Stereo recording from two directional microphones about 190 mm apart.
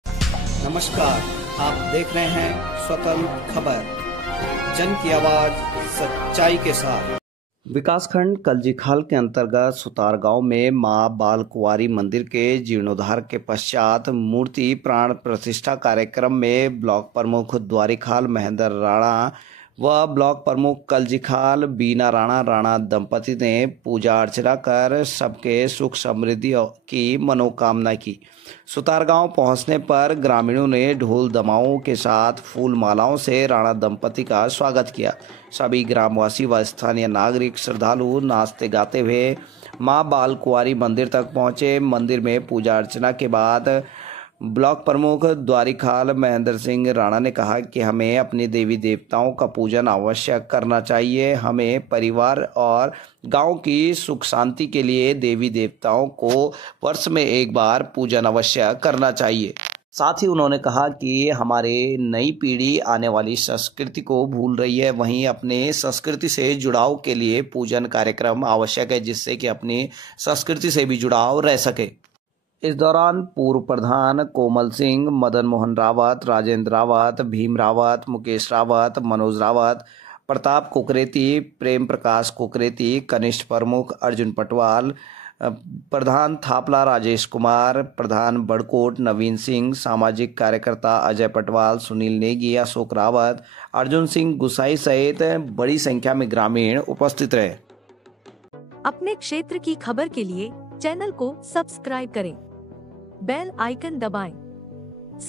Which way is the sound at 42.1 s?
35° right (ahead or behind).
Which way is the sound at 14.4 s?
40° right (ahead or behind).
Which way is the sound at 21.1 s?
40° right (ahead or behind).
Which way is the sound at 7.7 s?
35° right (ahead or behind).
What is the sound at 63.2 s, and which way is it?
Speech, 25° right (ahead or behind).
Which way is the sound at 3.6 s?
35° right (ahead or behind).